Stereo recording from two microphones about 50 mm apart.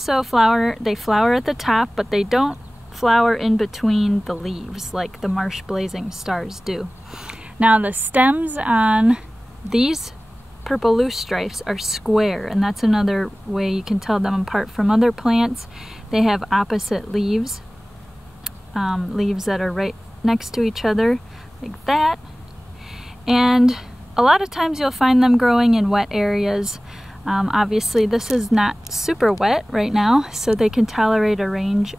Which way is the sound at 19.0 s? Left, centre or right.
Centre.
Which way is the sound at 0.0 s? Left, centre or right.
Centre.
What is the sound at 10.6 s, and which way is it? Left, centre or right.
Speech, centre.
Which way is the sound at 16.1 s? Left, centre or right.
Centre.